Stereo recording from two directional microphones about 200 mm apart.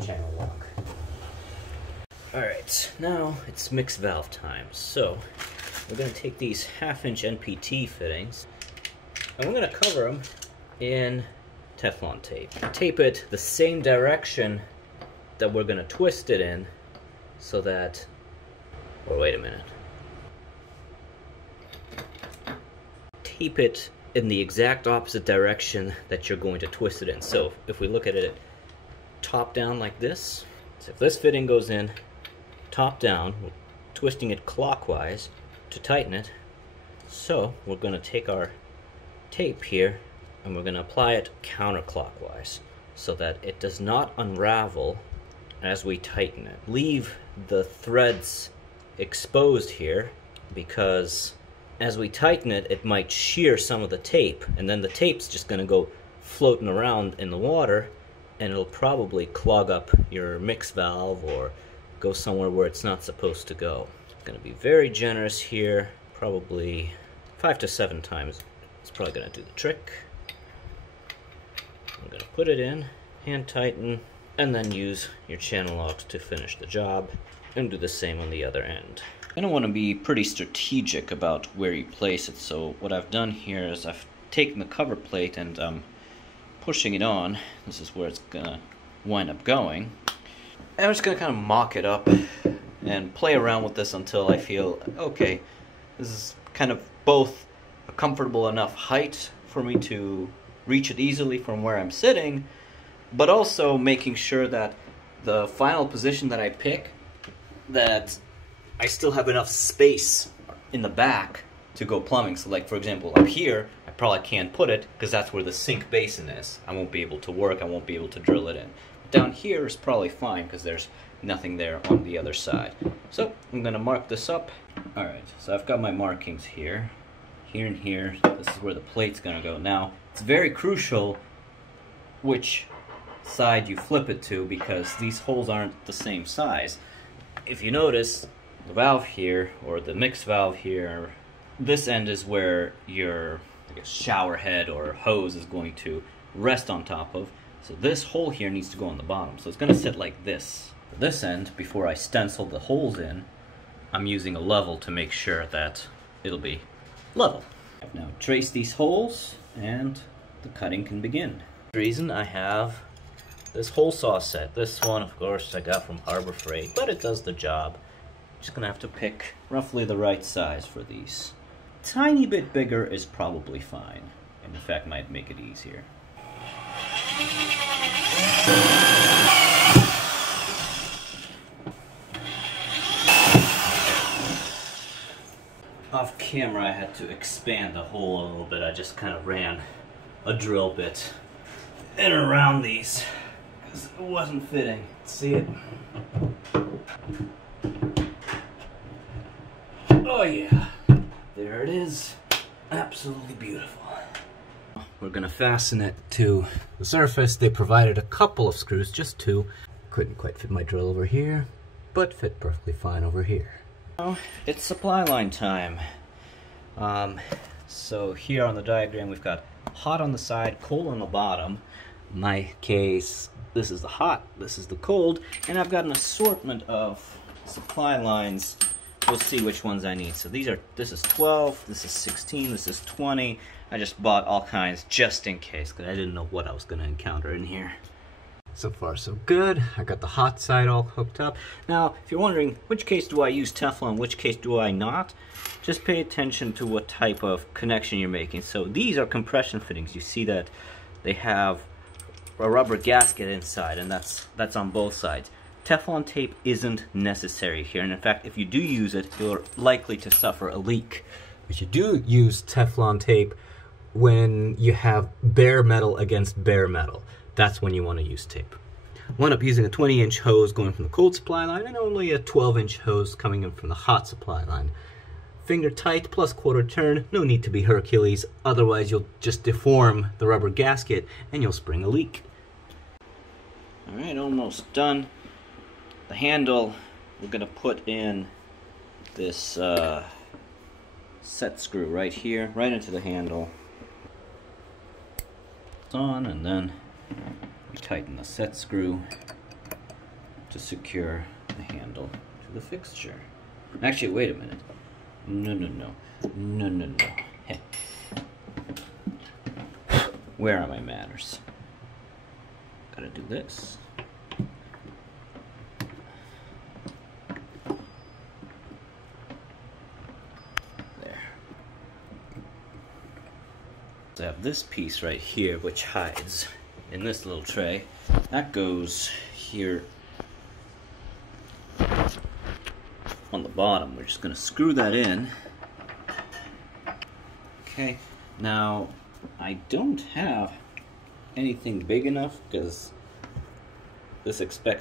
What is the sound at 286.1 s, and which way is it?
Speech, 5° right (ahead or behind).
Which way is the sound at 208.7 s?
20° right (ahead or behind).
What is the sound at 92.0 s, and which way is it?
Speech, 5° right (ahead or behind).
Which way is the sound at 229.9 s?
5° left (ahead or behind).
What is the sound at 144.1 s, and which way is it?
Speech, centre (ahead or behind).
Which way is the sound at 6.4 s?
45° left (ahead or behind).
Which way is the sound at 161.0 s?
5° left (ahead or behind).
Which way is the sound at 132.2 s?
10° right (ahead or behind).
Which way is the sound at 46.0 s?
45° left (ahead or behind).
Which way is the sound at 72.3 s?
45° left (ahead or behind).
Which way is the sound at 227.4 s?
35° left (ahead or behind).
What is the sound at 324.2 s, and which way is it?
Speech, 10° right (ahead or behind).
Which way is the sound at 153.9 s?
5° right (ahead or behind).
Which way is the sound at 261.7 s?
25° right (ahead or behind).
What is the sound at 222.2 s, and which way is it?
Speech, centre (ahead or behind).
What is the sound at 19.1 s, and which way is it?
Speech, 50° left (ahead or behind).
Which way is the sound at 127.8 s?
10° right (ahead or behind).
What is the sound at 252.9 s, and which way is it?
Coin, 10° left (ahead or behind).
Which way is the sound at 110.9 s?
5° right (ahead or behind).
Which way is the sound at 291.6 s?
5° left (ahead or behind).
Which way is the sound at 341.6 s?
20° left (ahead or behind).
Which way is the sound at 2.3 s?
45° left (ahead or behind).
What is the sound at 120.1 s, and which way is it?
Speech, 20° right (ahead or behind).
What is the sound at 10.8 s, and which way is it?
Speech, 55° left (ahead or behind).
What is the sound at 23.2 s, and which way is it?
Speech, 50° left (ahead or behind).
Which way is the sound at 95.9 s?
20° right (ahead or behind).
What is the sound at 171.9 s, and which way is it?
Speech, 10° left (ahead or behind).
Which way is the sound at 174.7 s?
10° left (ahead or behind).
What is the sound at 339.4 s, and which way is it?
Speech, 50° left (ahead or behind).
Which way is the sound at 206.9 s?
30° right (ahead or behind).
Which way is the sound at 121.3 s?
Centre (ahead or behind).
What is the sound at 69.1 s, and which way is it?
Speech, 45° left (ahead or behind).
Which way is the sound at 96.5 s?
5° right (ahead or behind).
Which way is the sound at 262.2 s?
5° right (ahead or behind).